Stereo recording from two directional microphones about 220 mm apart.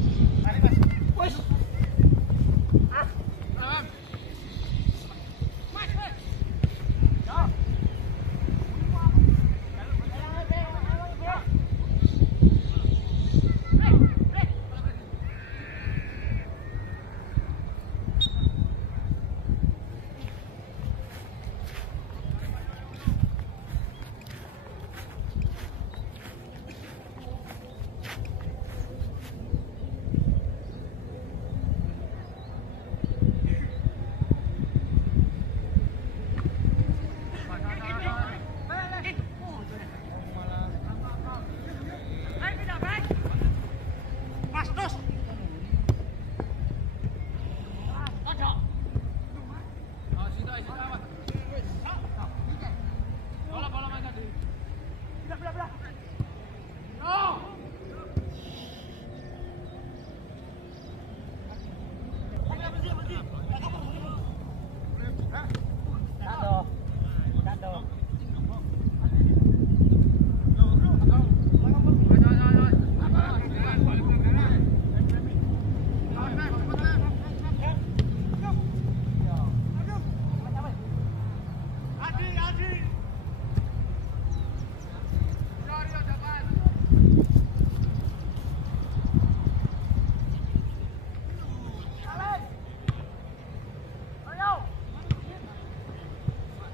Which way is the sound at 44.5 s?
Centre (ahead or behind).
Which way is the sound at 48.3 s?
35° right (ahead or behind).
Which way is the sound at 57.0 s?
25° right (ahead or behind).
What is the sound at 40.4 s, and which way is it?
Vehicle, 50° right (ahead or behind).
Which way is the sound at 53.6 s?
25° right (ahead or behind).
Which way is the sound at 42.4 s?
Centre (ahead or behind).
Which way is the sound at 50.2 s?
20° right (ahead or behind).